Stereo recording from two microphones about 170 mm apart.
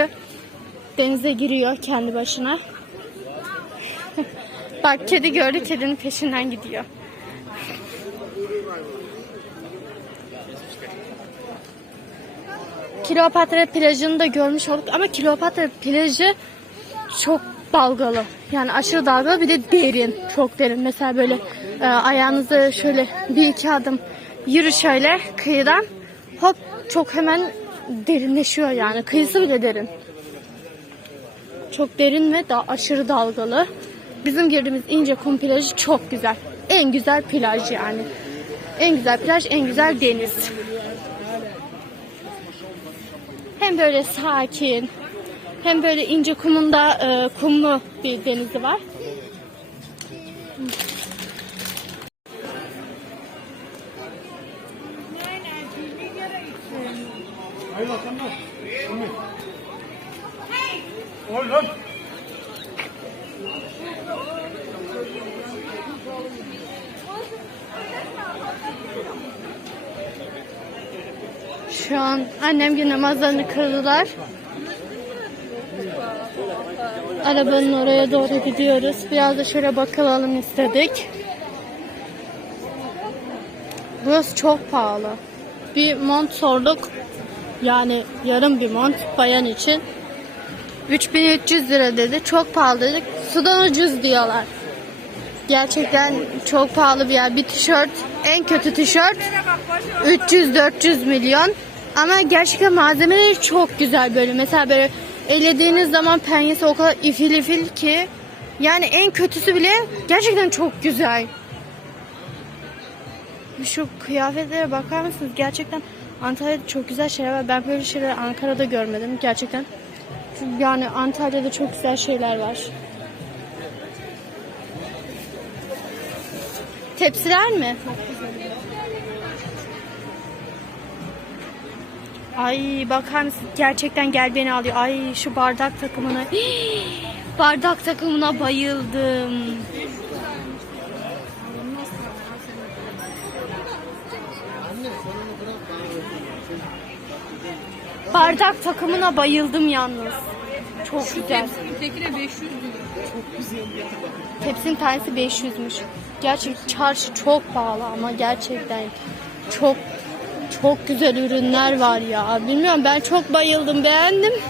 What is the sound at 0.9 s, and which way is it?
A woman's voice, 30° right (ahead or behind).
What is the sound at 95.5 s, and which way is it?
A woman's voice, 25° right (ahead or behind).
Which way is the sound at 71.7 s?
15° right (ahead or behind).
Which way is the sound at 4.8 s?
20° right (ahead or behind).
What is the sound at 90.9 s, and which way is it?
A woman's voice, 10° right (ahead or behind).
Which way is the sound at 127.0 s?
25° right (ahead or behind).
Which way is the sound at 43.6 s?
15° right (ahead or behind).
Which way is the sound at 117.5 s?
20° right (ahead or behind).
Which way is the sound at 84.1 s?
15° right (ahead or behind).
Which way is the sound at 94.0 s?
30° right (ahead or behind).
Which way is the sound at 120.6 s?
20° right (ahead or behind).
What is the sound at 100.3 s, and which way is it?
A woman's voice, 20° right (ahead or behind).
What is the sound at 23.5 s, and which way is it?
A woman's voice, 20° right (ahead or behind).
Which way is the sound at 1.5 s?
45° right (ahead or behind).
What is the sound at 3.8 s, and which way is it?
Chatter, 40° right (ahead or behind).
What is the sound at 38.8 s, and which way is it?
Speech, 20° right (ahead or behind).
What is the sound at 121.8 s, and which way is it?
A woman's voice, 40° right (ahead or behind).